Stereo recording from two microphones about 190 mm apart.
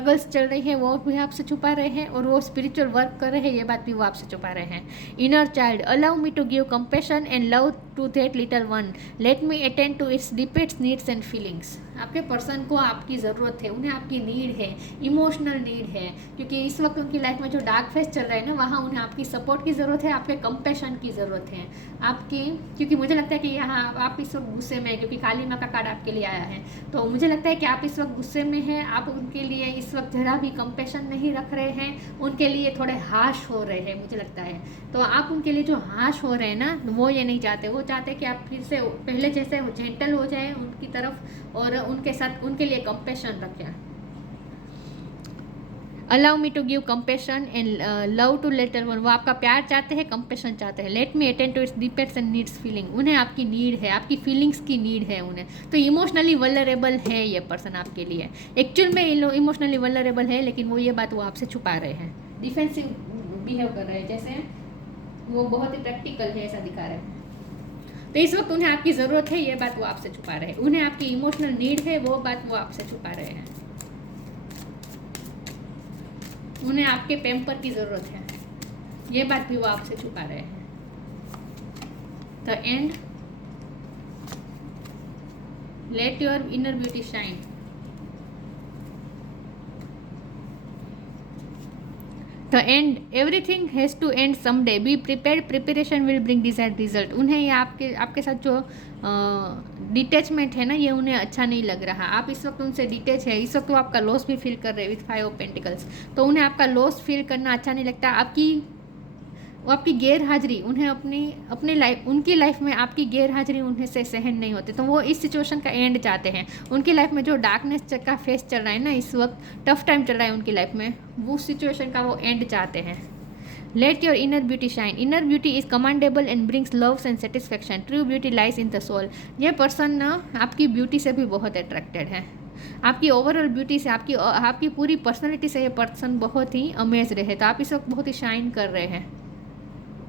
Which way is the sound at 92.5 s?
50° right (ahead or behind).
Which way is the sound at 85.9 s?
55° right (ahead or behind).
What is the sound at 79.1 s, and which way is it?
A woman's voice, 60° right (ahead or behind).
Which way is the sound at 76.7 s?
60° right (ahead or behind).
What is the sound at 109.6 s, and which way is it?
A woman's voice, 60° right (ahead or behind).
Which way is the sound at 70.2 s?
60° right (ahead or behind).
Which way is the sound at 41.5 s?
60° right (ahead or behind).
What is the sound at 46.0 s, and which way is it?
A woman's voice, 50° right (ahead or behind).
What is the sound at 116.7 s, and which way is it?
A woman's voice, 60° right (ahead or behind).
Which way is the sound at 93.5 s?
55° right (ahead or behind).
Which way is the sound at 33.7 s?
60° right (ahead or behind).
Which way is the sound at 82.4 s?
55° right (ahead or behind).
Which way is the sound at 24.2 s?
65° right (ahead or behind).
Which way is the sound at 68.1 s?
60° right (ahead or behind).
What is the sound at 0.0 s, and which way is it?
A woman's voice, 60° right (ahead or behind).